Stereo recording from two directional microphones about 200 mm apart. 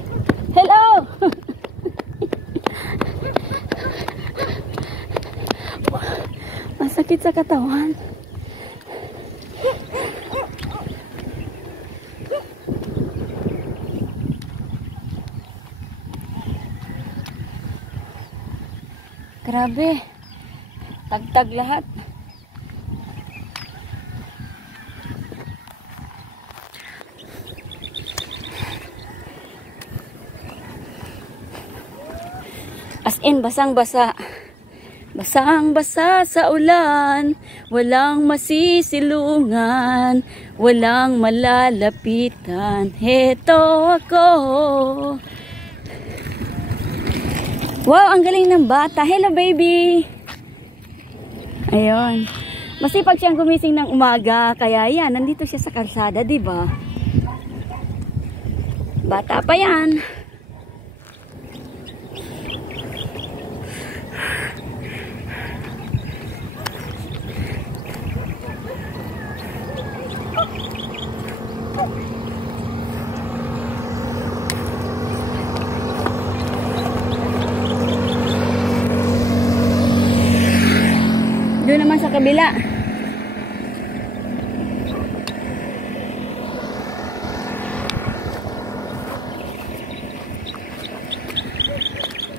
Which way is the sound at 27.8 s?
60° right (ahead or behind).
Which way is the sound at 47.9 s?
Centre (ahead or behind).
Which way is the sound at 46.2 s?
55° right (ahead or behind).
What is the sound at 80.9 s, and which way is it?
Vehicle, 20° left (ahead or behind).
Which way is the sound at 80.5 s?
50° left (ahead or behind).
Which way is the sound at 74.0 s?
15° right (ahead or behind).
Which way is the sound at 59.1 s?
5° left (ahead or behind).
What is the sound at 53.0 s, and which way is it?
A woman's voice, 10° left (ahead or behind).